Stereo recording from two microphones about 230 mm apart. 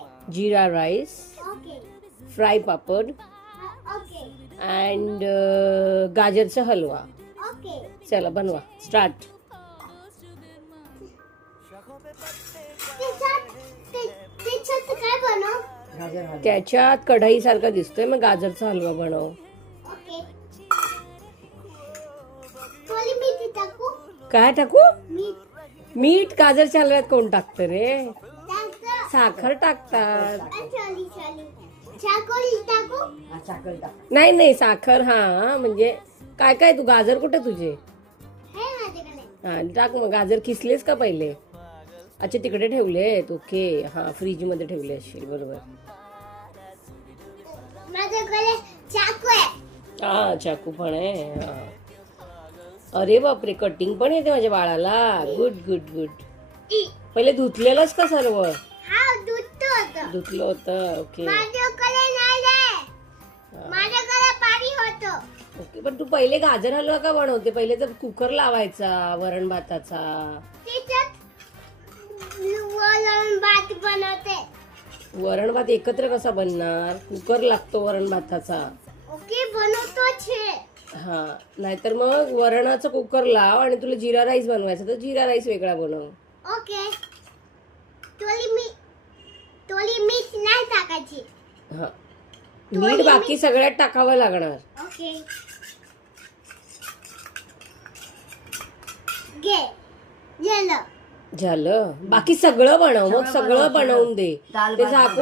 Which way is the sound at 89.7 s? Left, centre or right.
Left.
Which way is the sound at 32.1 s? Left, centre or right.
Left.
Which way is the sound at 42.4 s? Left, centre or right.
Left.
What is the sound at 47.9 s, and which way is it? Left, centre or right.
A child's voice, left.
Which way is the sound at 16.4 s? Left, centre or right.
Left.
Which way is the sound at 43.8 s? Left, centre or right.
Left.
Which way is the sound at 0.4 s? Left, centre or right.
Left.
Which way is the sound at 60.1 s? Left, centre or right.
Left.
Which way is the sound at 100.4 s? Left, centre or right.
Left.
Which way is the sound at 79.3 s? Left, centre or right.
Left.